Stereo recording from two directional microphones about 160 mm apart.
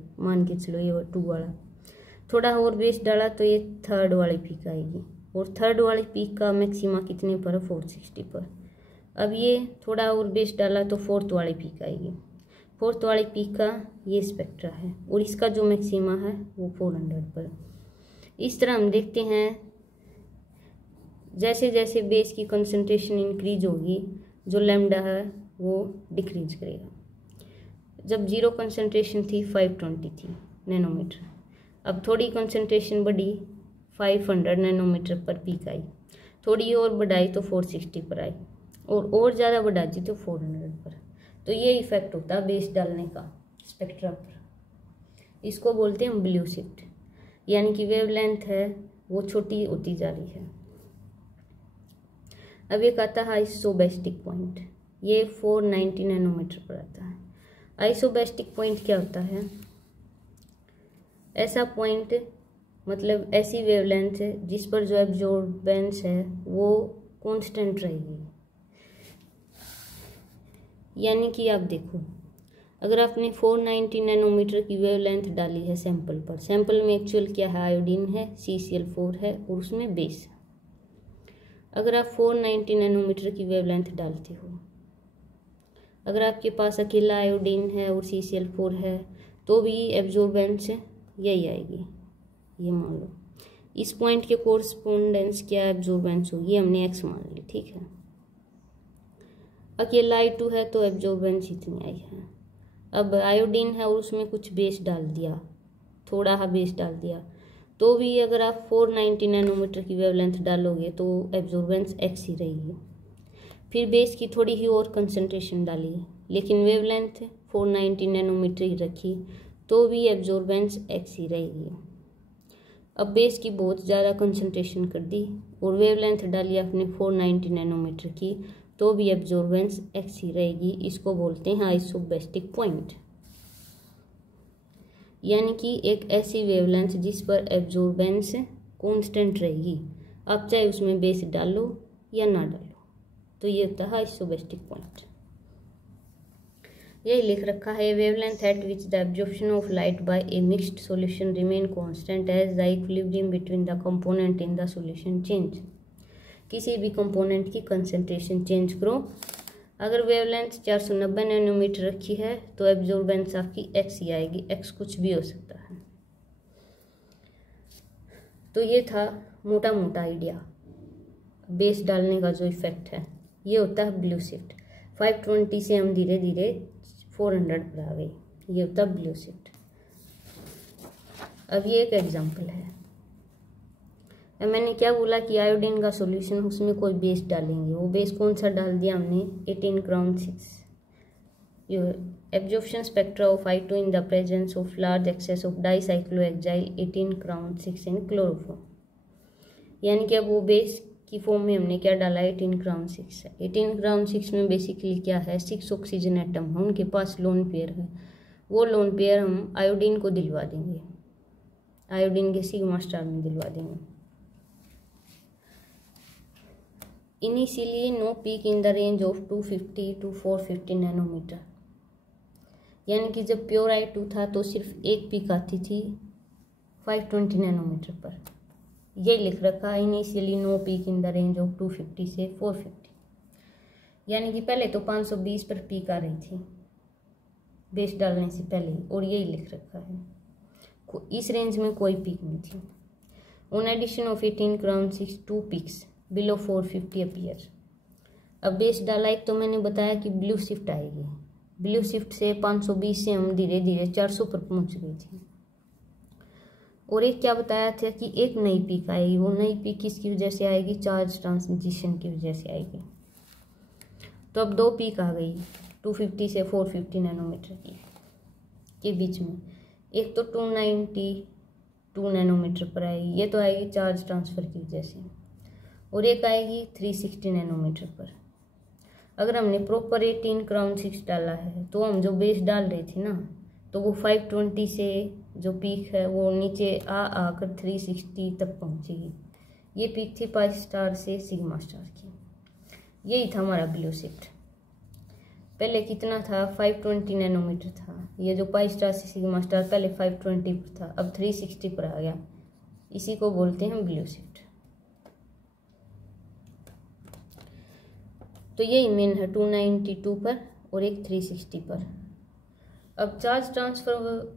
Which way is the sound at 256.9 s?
20° right (ahead or behind).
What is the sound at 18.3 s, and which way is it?
Speech, 10° right (ahead or behind).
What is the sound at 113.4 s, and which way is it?
A woman's voice, 35° right (ahead or behind).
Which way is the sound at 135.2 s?
30° right (ahead or behind).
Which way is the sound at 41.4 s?
10° right (ahead or behind).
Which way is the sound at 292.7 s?
20° right (ahead or behind).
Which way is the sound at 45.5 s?
15° right (ahead or behind).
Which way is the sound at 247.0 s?
20° right (ahead or behind).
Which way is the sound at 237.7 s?
15° right (ahead or behind).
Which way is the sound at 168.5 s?
20° right (ahead or behind).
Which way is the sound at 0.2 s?
15° right (ahead or behind).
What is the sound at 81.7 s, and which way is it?
Speech, 40° right (ahead or behind).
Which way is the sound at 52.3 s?
15° right (ahead or behind).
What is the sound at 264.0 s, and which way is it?
A woman's voice, 10° right (ahead or behind).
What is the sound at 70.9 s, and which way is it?
Speech, 35° right (ahead or behind).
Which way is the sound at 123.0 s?
35° right (ahead or behind).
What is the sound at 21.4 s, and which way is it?
Speech, 10° right (ahead or behind).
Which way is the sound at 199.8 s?
10° right (ahead or behind).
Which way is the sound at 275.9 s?
20° right (ahead or behind).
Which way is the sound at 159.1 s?
30° right (ahead or behind).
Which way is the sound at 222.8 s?
20° right (ahead or behind).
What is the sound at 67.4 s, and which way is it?
A woman's voice, 20° right (ahead or behind).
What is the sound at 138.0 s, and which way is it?
A woman's voice, 45° right (ahead or behind).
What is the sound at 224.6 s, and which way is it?
A woman's voice, 30° right (ahead or behind).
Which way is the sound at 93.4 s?
45° right (ahead or behind).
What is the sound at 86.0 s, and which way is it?
Speech, 40° right (ahead or behind).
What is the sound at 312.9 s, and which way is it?
A woman's voice, 20° right (ahead or behind).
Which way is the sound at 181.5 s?
15° right (ahead or behind).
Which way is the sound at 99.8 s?
40° right (ahead or behind).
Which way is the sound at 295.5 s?
15° right (ahead or behind).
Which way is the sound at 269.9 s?
20° right (ahead or behind).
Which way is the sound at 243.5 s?
20° right (ahead or behind).